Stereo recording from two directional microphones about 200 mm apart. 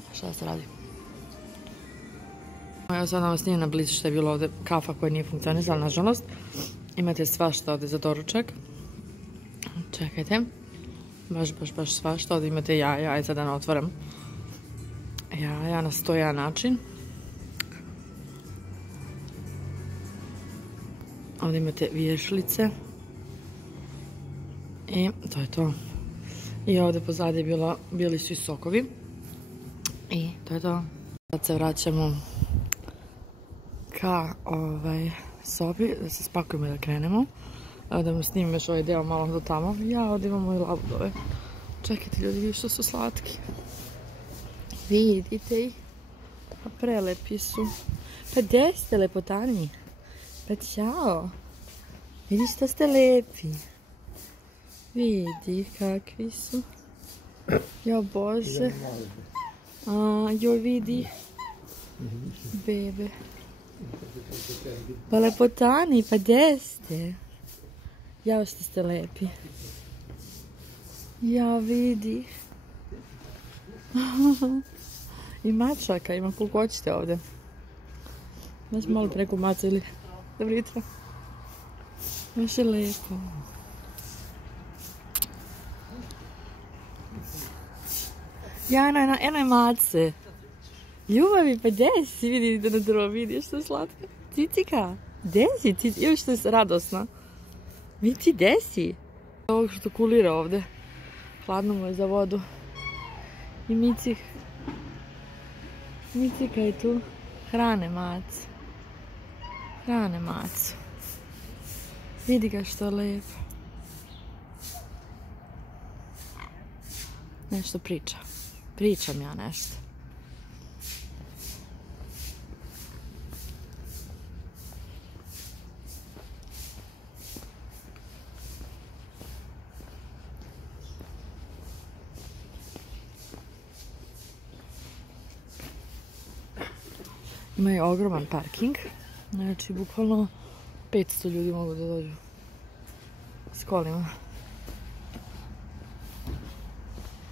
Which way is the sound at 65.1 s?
10° right (ahead or behind).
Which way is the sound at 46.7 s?
10° right (ahead or behind).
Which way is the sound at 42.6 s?
25° right (ahead or behind).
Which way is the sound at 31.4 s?
5° right (ahead or behind).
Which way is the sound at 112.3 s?
10° right (ahead or behind).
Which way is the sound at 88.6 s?
15° right (ahead or behind).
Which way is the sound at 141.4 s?
20° right (ahead or behind).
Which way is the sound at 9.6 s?
5° right (ahead or behind).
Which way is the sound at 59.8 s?
10° right (ahead or behind).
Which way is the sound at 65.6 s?
20° right (ahead or behind).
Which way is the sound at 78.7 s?
25° right (ahead or behind).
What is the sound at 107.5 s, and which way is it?
A woman's voice, 5° right (ahead or behind).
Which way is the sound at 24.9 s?
10° right (ahead or behind).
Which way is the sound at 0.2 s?
5° right (ahead or behind).